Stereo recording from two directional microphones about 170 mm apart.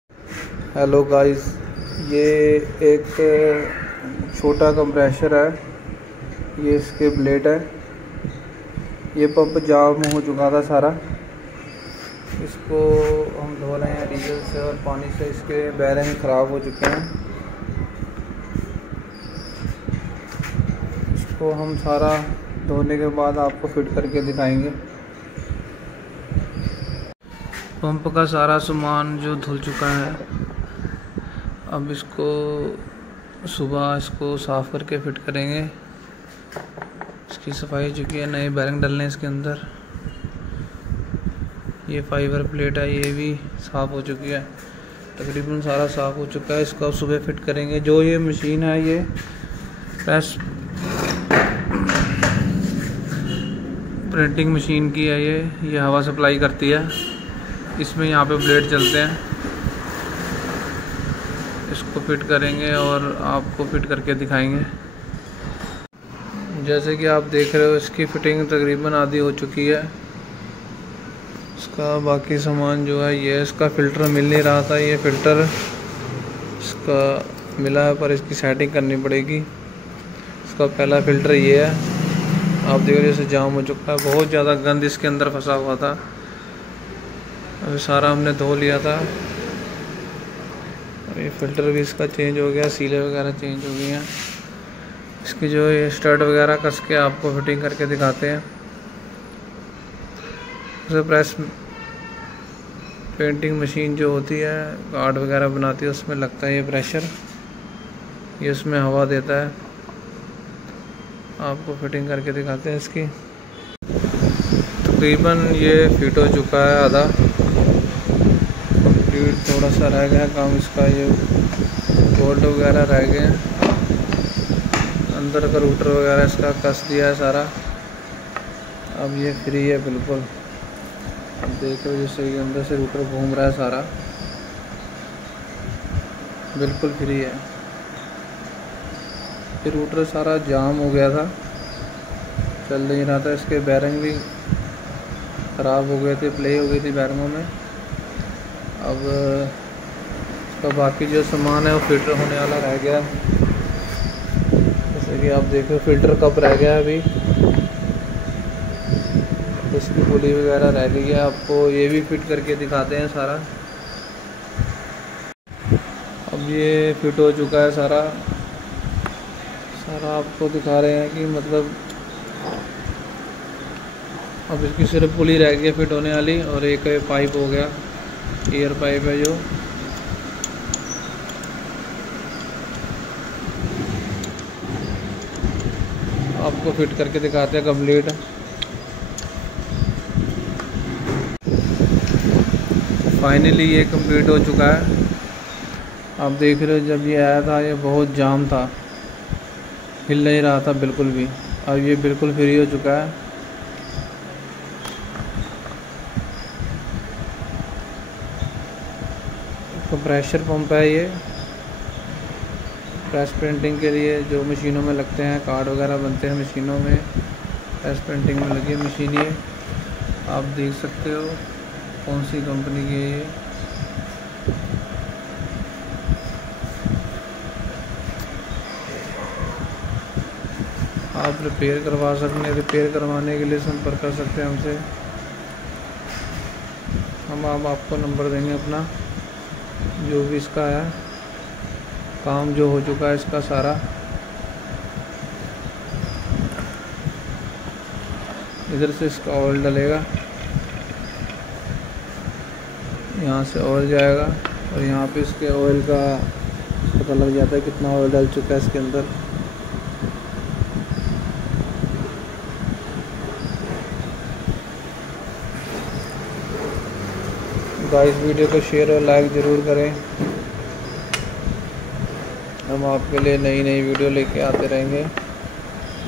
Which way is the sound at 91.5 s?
5° right (ahead or behind).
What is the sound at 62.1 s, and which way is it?
A man's voice, 5° right (ahead or behind).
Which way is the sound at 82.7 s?
5° right (ahead or behind).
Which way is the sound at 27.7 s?
5° right (ahead or behind).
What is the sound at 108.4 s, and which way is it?
Speech, centre (ahead or behind).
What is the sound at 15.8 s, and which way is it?
Speech, 10° right (ahead or behind).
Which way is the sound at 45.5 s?
Centre (ahead or behind).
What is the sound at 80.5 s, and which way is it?
Speech, 5° right (ahead or behind).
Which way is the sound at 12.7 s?
5° right (ahead or behind).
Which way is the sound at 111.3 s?
Centre (ahead or behind).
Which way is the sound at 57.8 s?
5° right (ahead or behind).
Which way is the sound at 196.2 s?
5° left (ahead or behind).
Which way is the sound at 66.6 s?
5° right (ahead or behind).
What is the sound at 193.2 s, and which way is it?
A man's voice, 5° left (ahead or behind).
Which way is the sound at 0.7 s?
Centre (ahead or behind).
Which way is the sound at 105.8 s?
25° right (ahead or behind).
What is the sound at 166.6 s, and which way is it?
Speech, centre (ahead or behind).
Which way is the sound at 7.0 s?
10° right (ahead or behind).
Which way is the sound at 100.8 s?
5° right (ahead or behind).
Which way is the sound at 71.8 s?
15° right (ahead or behind).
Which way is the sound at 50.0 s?
25° right (ahead or behind).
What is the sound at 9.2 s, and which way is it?
Speech, 10° right (ahead or behind).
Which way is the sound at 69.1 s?
10° right (ahead or behind).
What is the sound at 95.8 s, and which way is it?
A man's voice, 10° right (ahead or behind).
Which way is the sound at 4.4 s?
10° right (ahead or behind).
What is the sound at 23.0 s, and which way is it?
A man's voice, 5° right (ahead or behind).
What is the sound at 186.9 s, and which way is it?
A man's voice, 5° left (ahead or behind).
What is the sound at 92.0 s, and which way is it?
Speech, 15° right (ahead or behind).